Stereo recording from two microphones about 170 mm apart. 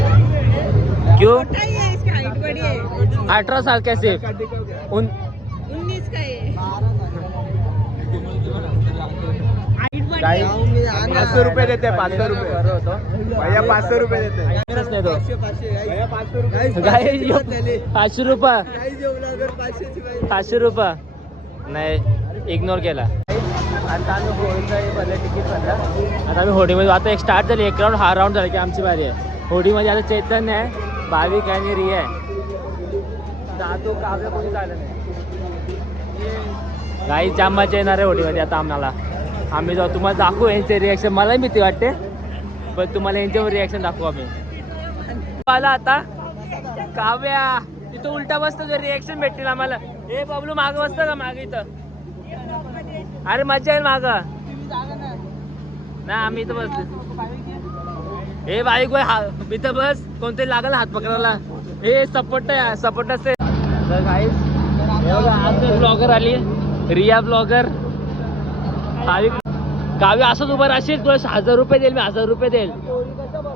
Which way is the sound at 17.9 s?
30° right (ahead or behind).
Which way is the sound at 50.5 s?
10° right (ahead or behind).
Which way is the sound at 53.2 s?
15° right (ahead or behind).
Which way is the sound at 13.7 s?
15° left (ahead or behind).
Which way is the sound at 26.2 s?
20° right (ahead or behind).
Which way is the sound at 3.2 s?
20° right (ahead or behind).